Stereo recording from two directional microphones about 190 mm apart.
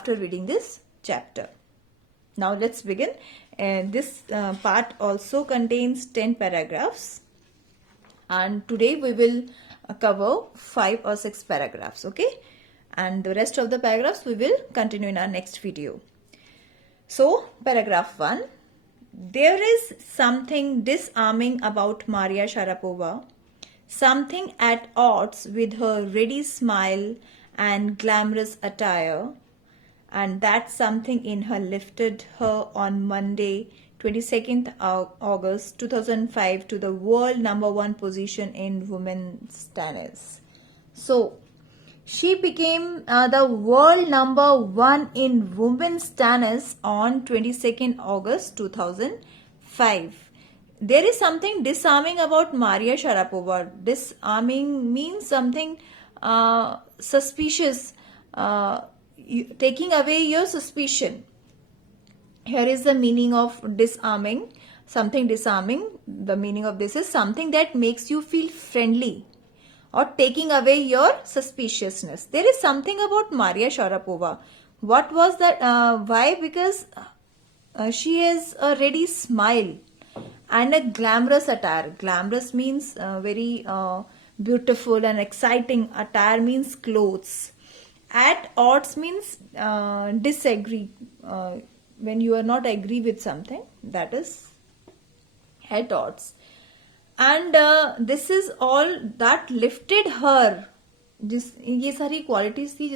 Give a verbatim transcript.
after reading this chapter. Now let's begin. And this uh, part also contains ten paragraphs, and today we will uh, cover five or six paragraphs, okay? And the rest of the paragraphs we will continue in our next video. So, paragraph one. There is something disarming about Maria Sharapova, something at odds with her ready smile and glamorous attire, and that something in her lifted her on Monday, twenty-second August two thousand five to the world number one position in women's tennis. So, she became uh, the world number one in women's tennis on twenty-second August two thousand five. There is something disarming about Maria Sharapova. Disarming means something uh, suspicious, uh, you, taking away your suspicion. Here is the meaning of disarming. Something disarming, the meaning of this is something that makes you feel friendly, or taking away your suspiciousness. There is something about Maria Sharapova. What was that? Uh, why? Because uh, she has a ready smile and a glamorous attire. Glamorous means uh, very uh, beautiful and exciting. Attire means clothes. At odds means uh, disagree. Uh, when you are not agree with something, that is at odds. And uh, this is all that lifted her. जिस ये सारी qualities थी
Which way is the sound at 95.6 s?
25° right (ahead or behind).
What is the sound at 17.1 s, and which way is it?
Speech, 30° right (ahead or behind).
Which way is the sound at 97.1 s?
25° right (ahead or behind).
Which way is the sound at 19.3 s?
35° right (ahead or behind).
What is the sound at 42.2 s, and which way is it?
A woman's voice, 20° right (ahead or behind).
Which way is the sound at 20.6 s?
40° right (ahead or behind).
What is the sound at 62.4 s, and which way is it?
A woman's voice, 25° right (ahead or behind).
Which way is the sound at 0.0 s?
20° right (ahead or behind).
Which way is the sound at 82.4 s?
25° right (ahead or behind).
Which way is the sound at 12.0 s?
40° right (ahead or behind).